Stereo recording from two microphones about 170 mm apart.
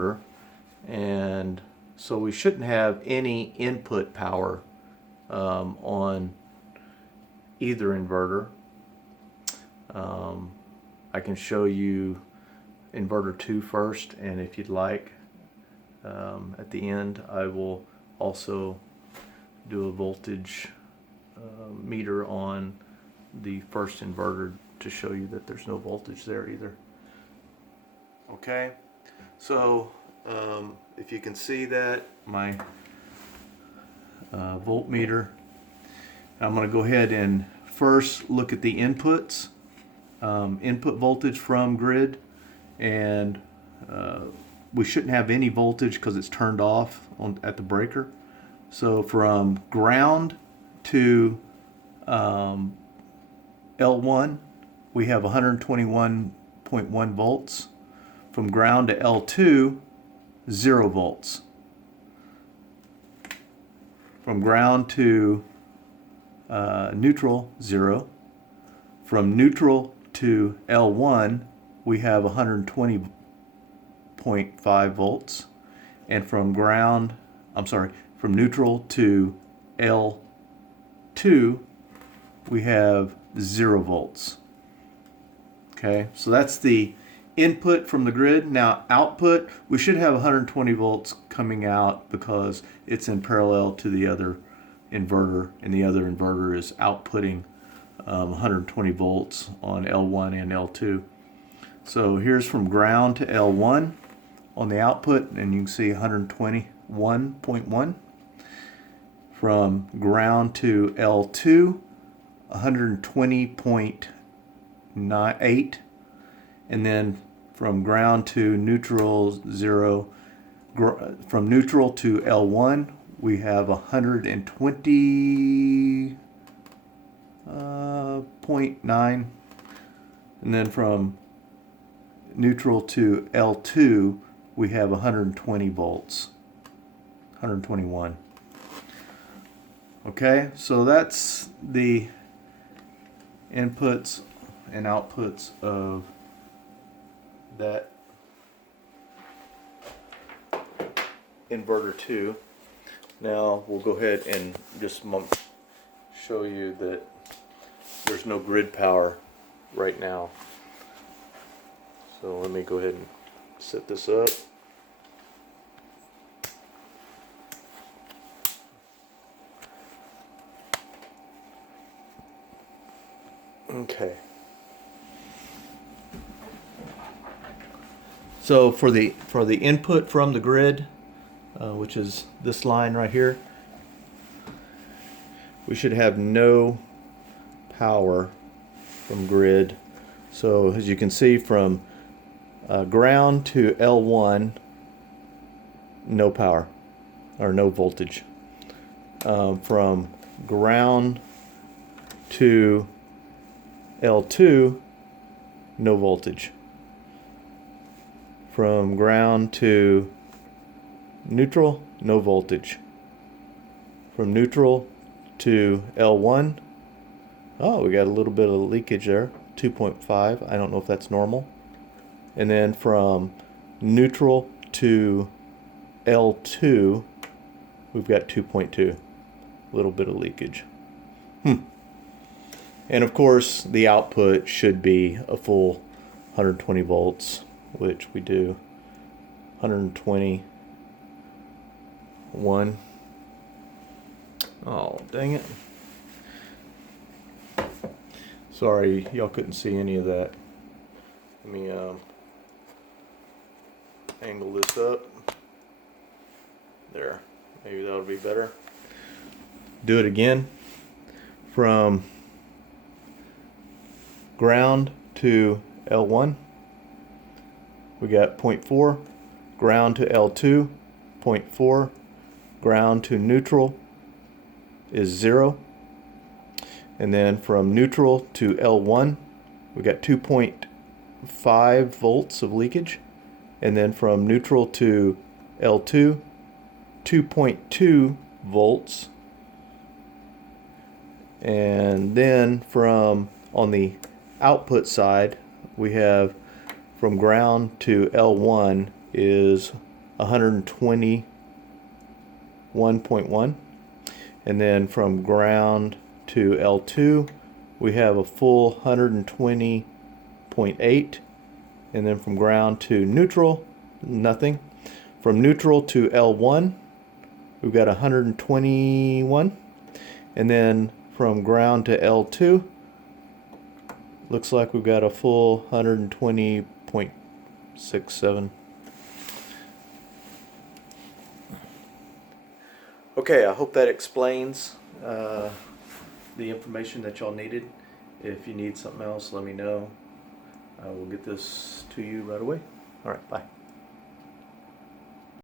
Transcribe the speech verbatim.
and so we shouldn't have any input power um, on either inverter. Um, I can show you inverter two first, and if you'd like, um, at the end I will also do a voltage uh, meter on the first inverter to show you that there's no voltage there either. Okay, so um, if you can see that, my uh, voltmeter, I'm going to go ahead and first look at the inputs, um, input voltage from grid, and uh, we shouldn't have any voltage because it's turned off on, at the breaker. So from ground to um, L one, we have one hundred twenty-one point one volts. From ground to L two, zero volts. From ground to uh, neutral, zero. From neutral to L one, we have one hundred twenty point five volts. And from ground, I'm sorry, from neutral to L two, we have zero volts. Okay, so that's the input from the grid. Now output, we should have one hundred twenty volts coming out because it's in parallel to the other inverter, and the other inverter is outputting um, one hundred twenty volts on L one and L two. So here's from ground to L one on the output, and you can see one hundred twenty-one point one. From ground to L two, one hundred twenty point eight. And then from ground to neutral, zero. From neutral to L one, we have one hundred twenty point nine. And then from neutral to L two, we have one hundred twenty volts. one hundred twenty-one. Okay, so that's the inputs and outputs of that inverter two. Now we'll go ahead and just show you that there's no grid power right now. So let me go ahead and set this up. Okay. So for the for the input from the grid, uh, which is this line right here, we should have no power from grid. So as you can see, from uh, ground to L one, no power or no voltage. Um, from ground to L two, no voltage. From ground to neutral, no voltage. From neutral to L one, oh, we got a little bit of leakage there, two point five. I don't know if that's normal. And then from neutral to L two, we've got two point two, a little bit of leakage. Hmm. And of course, the output should be a full one hundred twenty volts, which we do. one hundred twenty-one. Oh, dang it. Sorry, y'all couldn't see any of that. Let me um, angle this up. There. Maybe that'll be better. Do it again. From ground to L one, we got zero point four. Ground to L two, zero point four. Ground to neutral is zero. And then from neutral to L one, we got two point five volts of leakage. And then from neutral to L two, two point two volts. And then from on the output side, we have from ground to L one is one hundred twenty-one point one. And then from ground to L two, we have a full one hundred twenty point eight. And then from ground to neutral, nothing. From neutral to L one, we've got one hundred twenty-one. And then from ground to L two, looks like we've got a full one hundred twenty point six seven. Okay, I hope that explains uh, the information that y'all needed. If you need something else, let me know. I will get this to you right away. All right, bye.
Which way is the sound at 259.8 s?
45° right (ahead or behind).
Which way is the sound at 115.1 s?
60° right (ahead or behind).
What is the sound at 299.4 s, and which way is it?
Speech, 55° right (ahead or behind).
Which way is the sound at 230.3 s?
55° right (ahead or behind).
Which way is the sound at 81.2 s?
55° right (ahead or behind).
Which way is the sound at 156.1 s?
30° left (ahead or behind).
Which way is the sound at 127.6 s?
65° right (ahead or behind).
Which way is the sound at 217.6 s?
55° right (ahead or behind).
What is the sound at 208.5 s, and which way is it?
Speech, 55° right (ahead or behind).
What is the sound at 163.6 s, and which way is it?
Speech, 50° right (ahead or behind).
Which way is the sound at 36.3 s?
70° right (ahead or behind).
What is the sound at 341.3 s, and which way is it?
Speech, 10° right (ahead or behind).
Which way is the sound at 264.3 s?
50° right (ahead or behind).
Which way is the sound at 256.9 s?
45° right (ahead or behind).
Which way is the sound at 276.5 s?
55° right (ahead or behind).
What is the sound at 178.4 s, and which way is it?
Speech, 50° right (ahead or behind).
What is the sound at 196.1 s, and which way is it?
Speech, 55° right (ahead or behind).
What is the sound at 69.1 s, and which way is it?
Speech, 60° right (ahead or behind).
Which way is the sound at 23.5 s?
10° right (ahead or behind).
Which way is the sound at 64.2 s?
60° right (ahead or behind).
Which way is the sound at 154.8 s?
40° left (ahead or behind).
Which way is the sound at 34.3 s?
65° right (ahead or behind).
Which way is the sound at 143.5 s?
50° right (ahead or behind).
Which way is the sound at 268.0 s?
55° right (ahead or behind).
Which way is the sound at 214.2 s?
55° right (ahead or behind).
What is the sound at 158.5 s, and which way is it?
Speech, 50° left (ahead or behind).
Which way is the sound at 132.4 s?
55° right (ahead or behind).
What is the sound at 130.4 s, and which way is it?
Speech, 65° right (ahead or behind).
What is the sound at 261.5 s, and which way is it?
Speech, 55° right (ahead or behind).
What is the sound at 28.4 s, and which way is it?
Speech, 65° right (ahead or behind).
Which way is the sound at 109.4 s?
60° right (ahead or behind).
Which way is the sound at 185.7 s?
50° right (ahead or behind).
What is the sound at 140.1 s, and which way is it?
Speech, 60° right (ahead or behind).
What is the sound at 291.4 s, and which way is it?
Speech, 60° right (ahead or behind).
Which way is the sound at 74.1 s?
60° right (ahead or behind).